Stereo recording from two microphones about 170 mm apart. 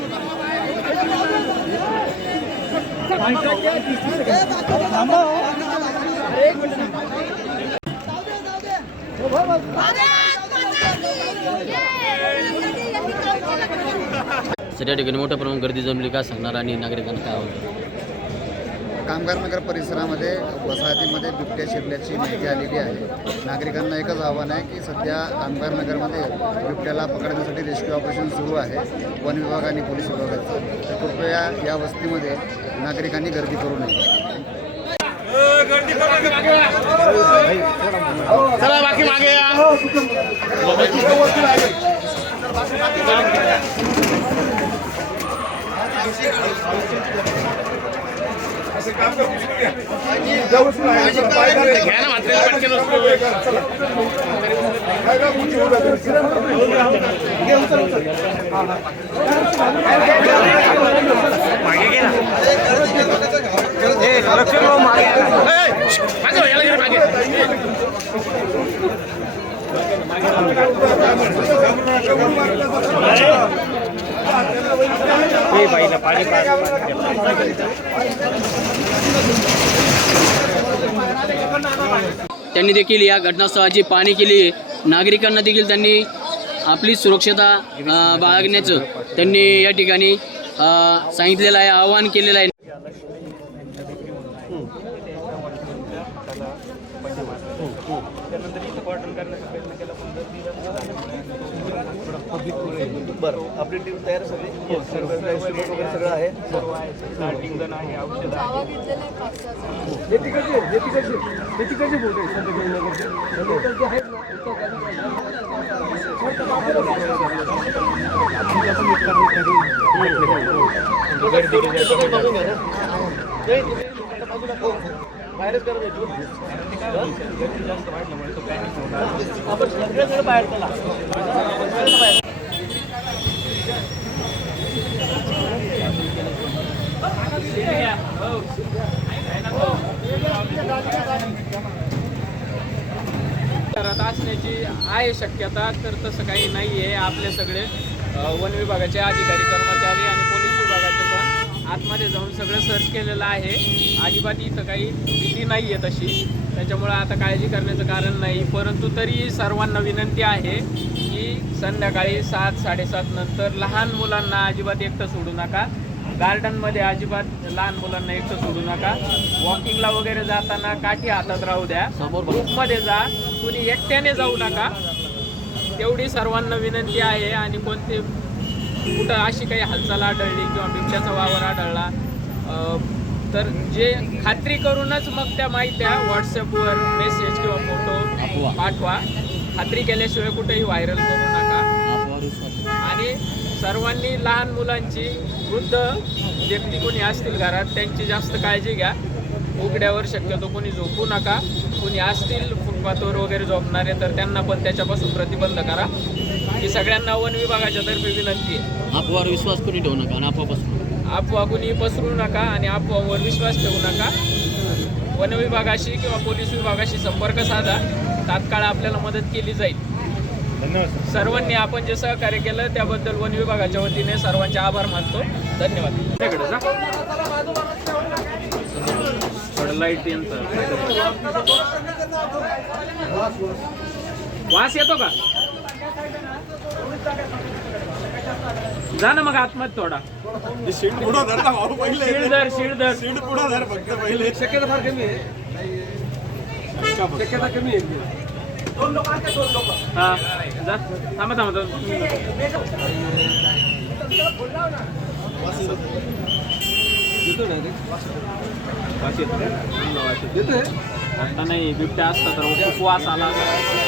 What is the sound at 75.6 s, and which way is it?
Speech, 25° left (ahead or behind).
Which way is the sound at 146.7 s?
10° left (ahead or behind).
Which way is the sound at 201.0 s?
5° left (ahead or behind).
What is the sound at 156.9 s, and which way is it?
Speech, 5° left (ahead or behind).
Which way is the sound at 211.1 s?
Centre (ahead or behind).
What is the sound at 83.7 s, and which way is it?
A man's voice, 55° left (ahead or behind).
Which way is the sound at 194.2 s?
5° left (ahead or behind).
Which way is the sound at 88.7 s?
45° left (ahead or behind).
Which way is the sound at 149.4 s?
10° left (ahead or behind).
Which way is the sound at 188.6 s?
5° left (ahead or behind).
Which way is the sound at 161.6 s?
Centre (ahead or behind).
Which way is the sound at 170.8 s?
10° left (ahead or behind).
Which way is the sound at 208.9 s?
50° right (ahead or behind).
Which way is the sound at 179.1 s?
5° left (ahead or behind).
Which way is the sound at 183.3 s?
5° left (ahead or behind).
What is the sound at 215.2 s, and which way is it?
Speech, centre (ahead or behind).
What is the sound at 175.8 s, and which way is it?
Speech, 5° left (ahead or behind).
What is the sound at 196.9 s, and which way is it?
Speech, 5° left (ahead or behind).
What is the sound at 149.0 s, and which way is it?
Speech, 5° left (ahead or behind).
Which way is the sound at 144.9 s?
10° left (ahead or behind).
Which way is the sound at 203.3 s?
5° left (ahead or behind).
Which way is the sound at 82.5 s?
40° left (ahead or behind).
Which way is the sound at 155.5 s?
5° left (ahead or behind).